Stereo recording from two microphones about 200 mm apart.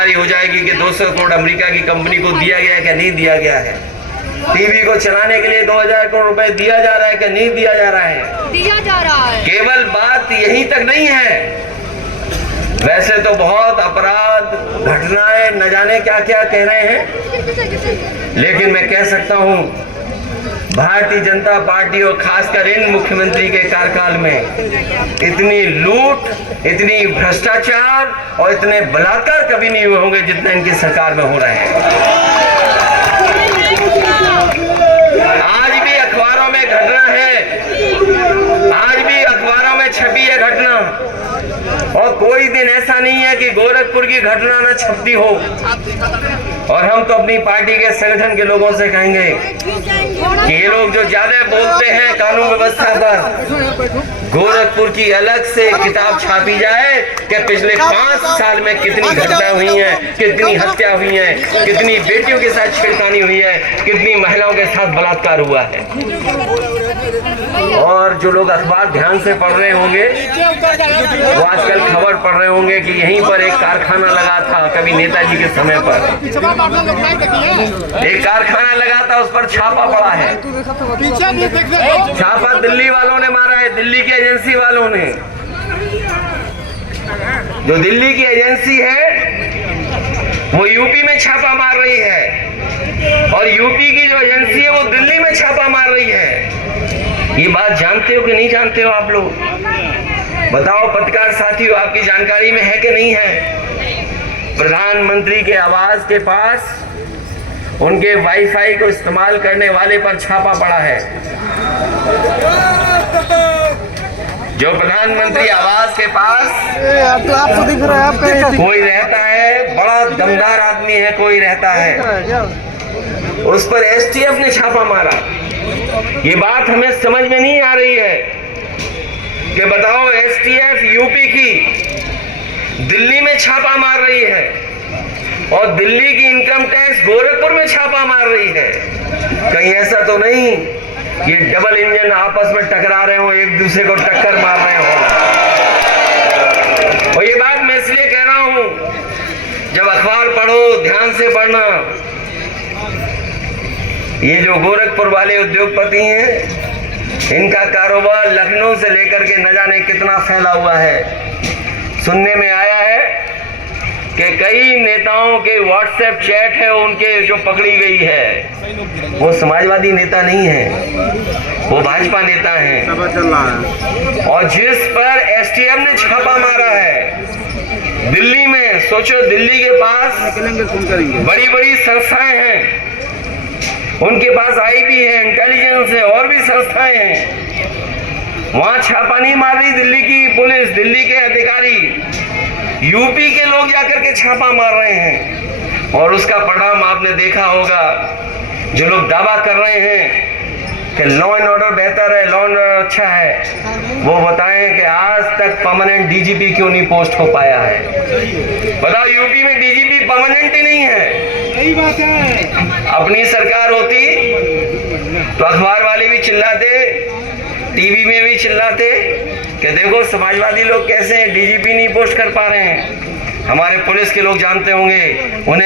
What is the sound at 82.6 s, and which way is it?
A man's voice, 55° right (ahead or behind).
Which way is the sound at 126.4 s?
50° right (ahead or behind).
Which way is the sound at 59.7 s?
60° right (ahead or behind).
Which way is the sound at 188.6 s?
45° right (ahead or behind).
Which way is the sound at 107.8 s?
60° right (ahead or behind).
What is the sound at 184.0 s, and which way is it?
A man's voice, 45° right (ahead or behind).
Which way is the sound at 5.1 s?
50° right (ahead or behind).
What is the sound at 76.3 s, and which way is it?
Speech, 20° left (ahead or behind).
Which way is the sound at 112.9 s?
25° left (ahead or behind).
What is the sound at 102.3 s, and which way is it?
A man's voice, 50° right (ahead or behind).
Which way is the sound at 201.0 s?
35° right (ahead or behind).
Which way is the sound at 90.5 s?
50° right (ahead or behind).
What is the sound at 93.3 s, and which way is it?
A man's voice, 50° right (ahead or behind).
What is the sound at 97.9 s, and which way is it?
A man's voice, 50° right (ahead or behind).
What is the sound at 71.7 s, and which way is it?
A man's voice, 55° right (ahead or behind).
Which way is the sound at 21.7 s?
50° right (ahead or behind).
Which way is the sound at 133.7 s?
50° right (ahead or behind).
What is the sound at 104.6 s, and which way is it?
A man's voice, 50° right (ahead or behind).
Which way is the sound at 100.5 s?
40° right (ahead or behind).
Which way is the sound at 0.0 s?
60° right (ahead or behind).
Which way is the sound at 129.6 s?
45° right (ahead or behind).